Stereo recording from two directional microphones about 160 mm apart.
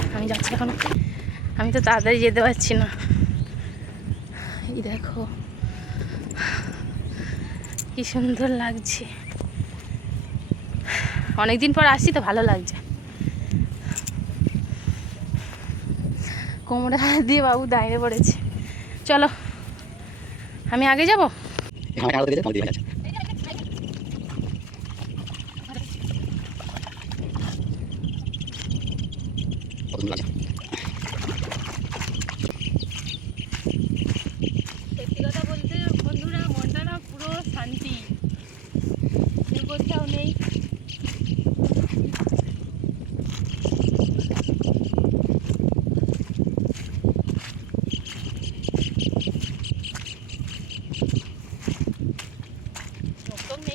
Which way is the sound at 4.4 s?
20° left (ahead or behind).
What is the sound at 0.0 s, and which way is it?
Speech, 5° left (ahead or behind).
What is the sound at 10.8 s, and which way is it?
Speech, 5° left (ahead or behind).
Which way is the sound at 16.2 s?
20° left (ahead or behind).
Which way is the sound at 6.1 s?
Centre (ahead or behind).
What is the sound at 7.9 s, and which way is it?
Speech, centre (ahead or behind).